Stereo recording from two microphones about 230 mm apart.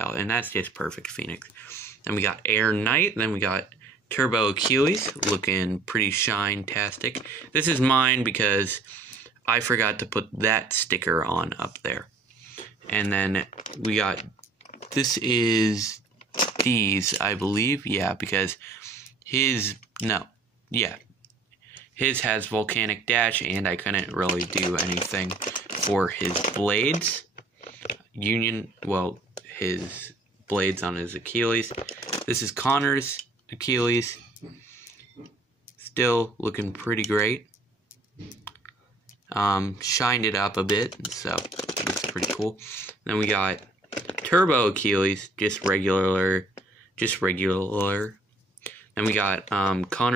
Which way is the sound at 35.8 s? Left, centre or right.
Centre.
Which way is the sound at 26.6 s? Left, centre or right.
Centre.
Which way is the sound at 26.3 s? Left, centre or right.
Left.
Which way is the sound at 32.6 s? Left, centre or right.
Centre.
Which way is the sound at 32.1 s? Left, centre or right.
Centre.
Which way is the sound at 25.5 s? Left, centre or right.
Left.